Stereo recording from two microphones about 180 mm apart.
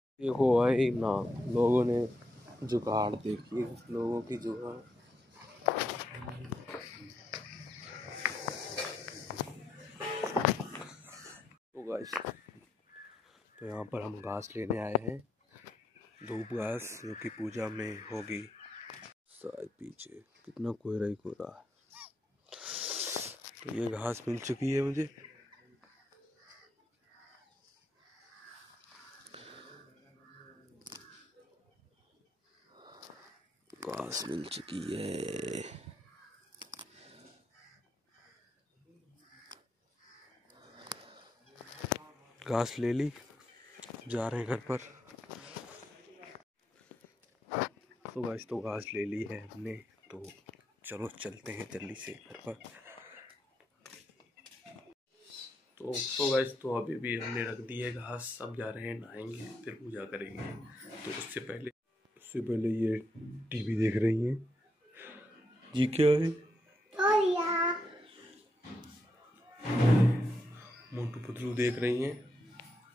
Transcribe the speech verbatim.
देखो भाई ना, लोगों ने जुगाड़ देखी, लोगों की जुगाड़। तो गाइस, तो यहाँ पर हम घास लेने आए हैं, धूप घास, जो कि पूजा में होगी शायद। पीछे कितना कोहरा ही कोहरा है। तो ये घास मिल चुकी है मुझे। घास मिल चुकी है। घास ले ली, जा रहे हैं घर पर। तो गाइस, तो घास ले ली है हमने, तो चलो चलते हैं जल्दी से घर पर। तो तो गाइस, तो अभी भी हमने रख दी है घास, सब जा रहे हैं, नहाएंगे फिर पूजा करेंगे। तो उससे पहले उससे पहले ये टीवी देख रही हैं जी। क्या है? मोटू पतलू देख रही हैं।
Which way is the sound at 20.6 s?
5° right (ahead or behind).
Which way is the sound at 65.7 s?
30° right (ahead or behind).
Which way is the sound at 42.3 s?
Centre (ahead or behind).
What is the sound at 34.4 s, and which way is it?
Speech, 30° right (ahead or behind).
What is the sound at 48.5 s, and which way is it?
Speech, 5° right (ahead or behind).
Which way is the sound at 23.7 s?
10° right (ahead or behind).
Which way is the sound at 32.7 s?
25° right (ahead or behind).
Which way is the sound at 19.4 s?
10° right (ahead or behind).